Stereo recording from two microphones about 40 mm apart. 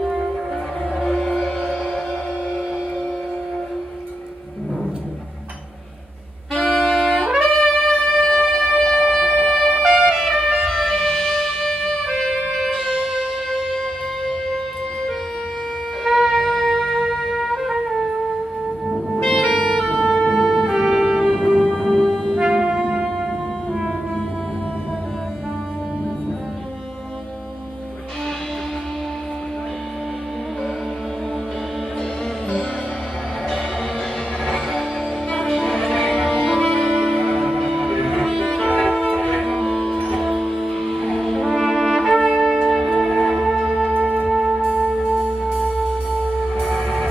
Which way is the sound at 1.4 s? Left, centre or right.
Centre.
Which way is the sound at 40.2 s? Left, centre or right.
Centre.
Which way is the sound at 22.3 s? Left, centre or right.
Centre.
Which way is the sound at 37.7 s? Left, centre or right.
Centre.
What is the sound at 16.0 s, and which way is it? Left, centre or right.
Music, centre.